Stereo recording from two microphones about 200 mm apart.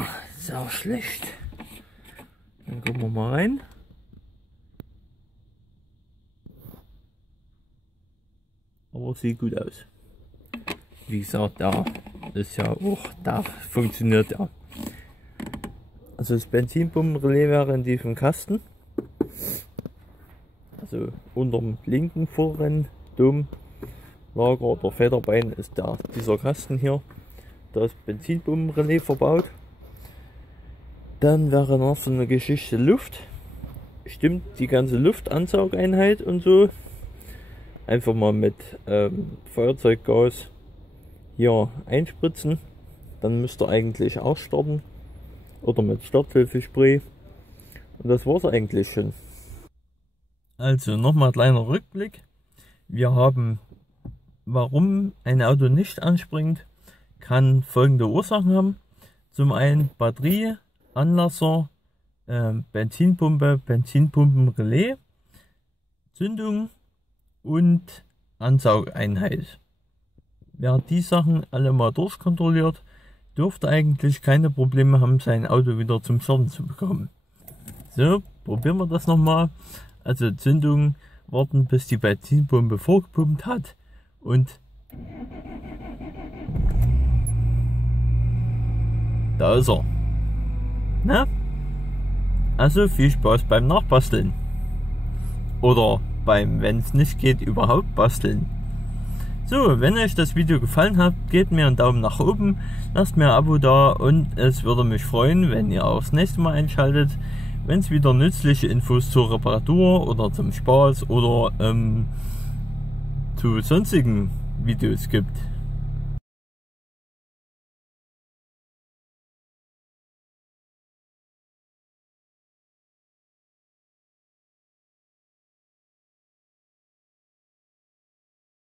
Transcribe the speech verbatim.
Sau schlecht. Dann gucken wir mal rein. Aber sieht gut aus. Wie gesagt, da ist ja auch, da funktioniert ja. Also das Benzinpumpenrelais wäre in diesem Kasten. Also unterm linken vorderen Domlager oder Federbein ist da dieser Kasten hier. Da ist Benzinpumpenrelais verbaut. Dann wäre noch so eine Geschichte Luft. Stimmt die ganze Luftansaugeinheit und so. Einfach mal mit ähm, Feuerzeuggas hier einspritzen. Dann müsst ihr eigentlich auch starten. Oder mit Starthilfespray. Und das war's eigentlich schon. Also nochmal kleiner Rückblick. Wir haben, warum ein Auto nicht anspringt, kann folgende Ursachen haben. Zum einen Batterie, Anlasser, äh, Benzinpumpe, Benzinpumpenrelais, Zündung und Ansaugeinheit. Wer die Sachen alle mal durchkontrolliert, dürfte eigentlich keine Probleme haben, sein Auto wieder zum Starten zu bekommen. So, probieren wir das nochmal. Also Zündung, warten bis die Benzinpumpe vorgepumpt hat und da ist er. Na? Also viel Spaß beim Nachbasteln. Oder beim, wenn es nicht geht, überhaupt basteln. So, wenn euch das Video gefallen hat, gebt mir einen Daumen nach oben, lasst mir ein Abo da und es würde mich freuen, wenn ihr auch das nächste Mal einschaltet, wenn es wieder nützliche Infos zur Reparatur oder zum Spaß oder ähm, zu sonstigen Videos gibt.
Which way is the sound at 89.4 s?
Centre (ahead or behind).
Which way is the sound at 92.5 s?
Centre (ahead or behind).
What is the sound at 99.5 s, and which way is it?
Speech, centre (ahead or behind).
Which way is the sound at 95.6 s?
Centre (ahead or behind).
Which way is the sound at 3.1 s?
10° left (ahead or behind).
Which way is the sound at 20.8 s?
5° right (ahead or behind).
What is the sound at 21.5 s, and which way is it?
Speech, 5° left (ahead or behind).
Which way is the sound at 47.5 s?
10° left (ahead or behind).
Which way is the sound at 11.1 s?
5° left (ahead or behind).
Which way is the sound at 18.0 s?
5° left (ahead or behind).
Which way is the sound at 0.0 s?
10° left (ahead or behind).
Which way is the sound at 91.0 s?
Centre (ahead or behind).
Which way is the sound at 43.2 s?
20° left (ahead or behind).